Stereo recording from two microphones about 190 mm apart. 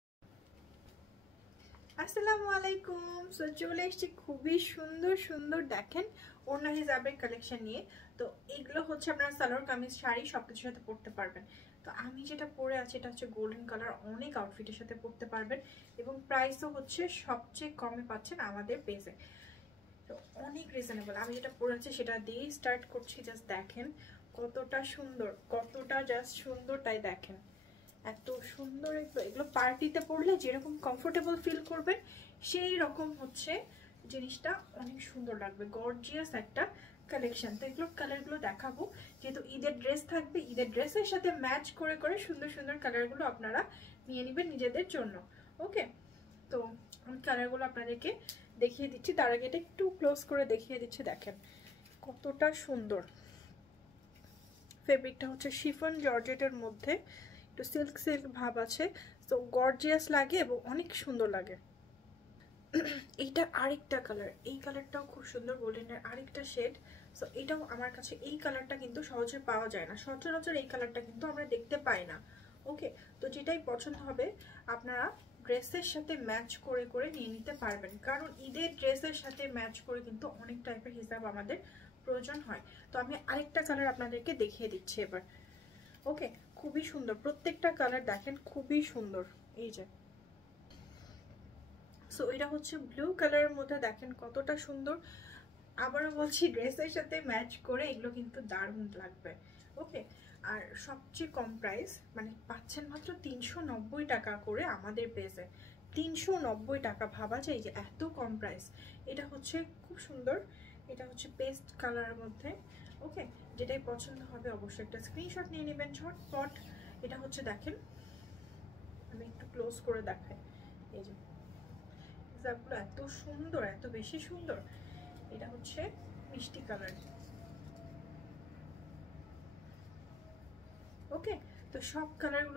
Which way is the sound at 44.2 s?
10° left (ahead or behind).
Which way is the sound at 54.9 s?
20° left (ahead or behind).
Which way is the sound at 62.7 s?
25° left (ahead or behind).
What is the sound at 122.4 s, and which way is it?
A woman's voice, 15° left (ahead or behind).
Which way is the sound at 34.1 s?
10° left (ahead or behind).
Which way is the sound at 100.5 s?
10° left (ahead or behind).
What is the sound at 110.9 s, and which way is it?
A woman's voice, 10° left (ahead or behind).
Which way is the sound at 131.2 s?
15° left (ahead or behind).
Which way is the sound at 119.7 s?
10° left (ahead or behind).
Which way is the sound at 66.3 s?
15° left (ahead or behind).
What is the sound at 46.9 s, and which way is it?
Speech, 10° left (ahead or behind).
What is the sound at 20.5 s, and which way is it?
A woman's voice, 10° left (ahead or behind).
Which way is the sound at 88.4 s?
15° left (ahead or behind).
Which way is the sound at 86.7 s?
15° left (ahead or behind).